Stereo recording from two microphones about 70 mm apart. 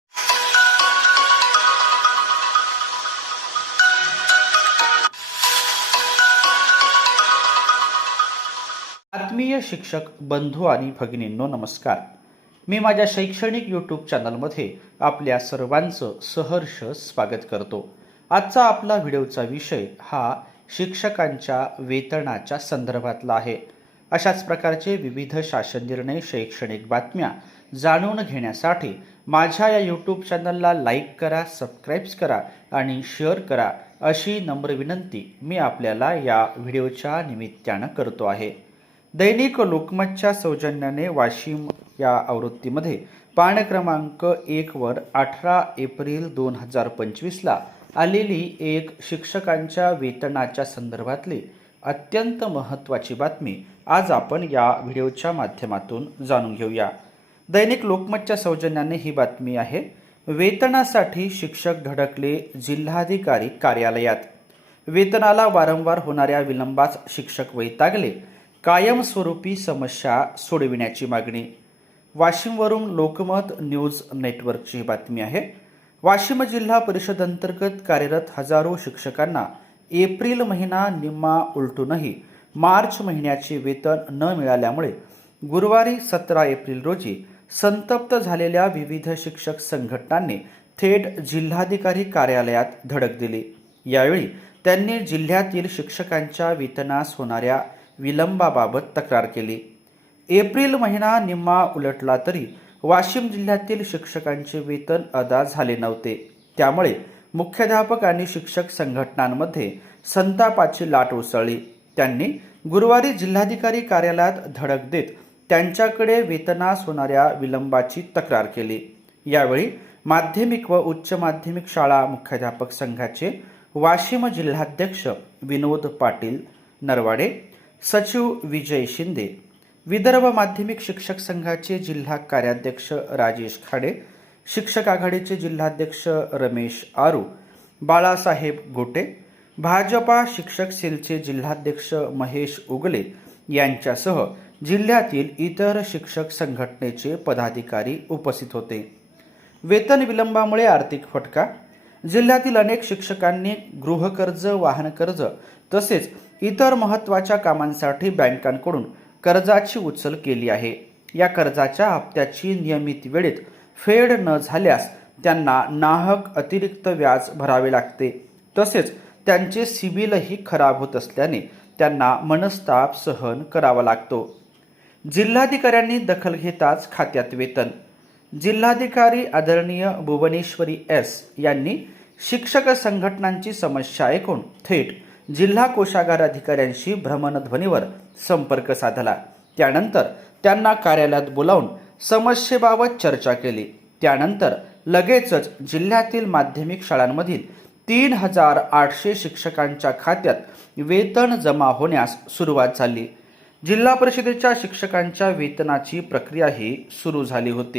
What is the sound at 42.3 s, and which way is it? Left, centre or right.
Speech, left.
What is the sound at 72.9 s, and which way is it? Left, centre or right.
A man's voice, left.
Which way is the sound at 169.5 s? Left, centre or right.
Centre.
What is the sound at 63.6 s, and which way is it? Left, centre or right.
Speech, left.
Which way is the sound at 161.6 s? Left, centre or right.
Left.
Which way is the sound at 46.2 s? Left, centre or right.
Centre.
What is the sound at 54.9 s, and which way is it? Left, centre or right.
Speech, left.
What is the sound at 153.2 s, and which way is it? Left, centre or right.
Speech, centre.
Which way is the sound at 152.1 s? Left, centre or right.
Left.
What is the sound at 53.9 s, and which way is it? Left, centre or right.
A man's voice, left.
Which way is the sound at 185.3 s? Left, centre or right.
Left.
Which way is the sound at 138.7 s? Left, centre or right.
Left.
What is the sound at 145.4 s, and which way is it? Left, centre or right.
Speech, left.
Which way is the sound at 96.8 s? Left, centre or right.
Left.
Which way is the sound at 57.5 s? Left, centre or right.
Left.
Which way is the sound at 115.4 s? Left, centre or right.
Left.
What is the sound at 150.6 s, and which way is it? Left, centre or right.
Speech, left.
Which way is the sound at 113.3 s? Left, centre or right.
Left.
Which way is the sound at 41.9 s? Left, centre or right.
Left.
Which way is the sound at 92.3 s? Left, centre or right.
Left.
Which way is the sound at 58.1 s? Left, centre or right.
Centre.